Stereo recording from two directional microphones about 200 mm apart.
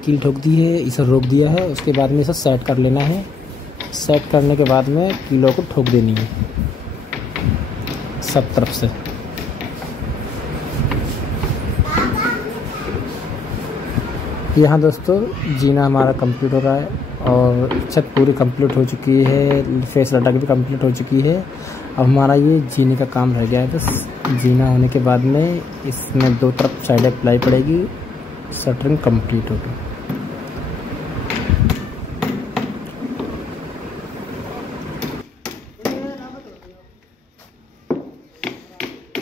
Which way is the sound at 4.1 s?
20° left (ahead or behind).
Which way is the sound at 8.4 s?
20° left (ahead or behind).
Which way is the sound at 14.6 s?
15° left (ahead or behind).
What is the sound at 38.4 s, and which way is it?
Tap, 5° left (ahead or behind).